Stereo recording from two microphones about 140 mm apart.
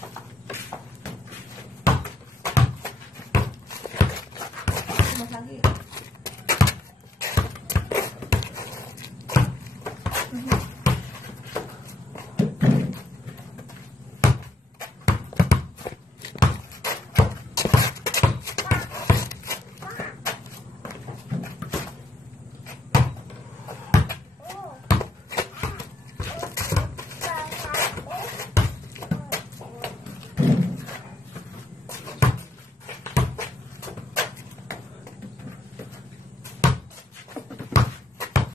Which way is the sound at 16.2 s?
25° left (ahead or behind).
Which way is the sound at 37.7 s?
25° left (ahead or behind).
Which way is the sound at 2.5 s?
25° left (ahead or behind).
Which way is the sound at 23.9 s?
20° left (ahead or behind).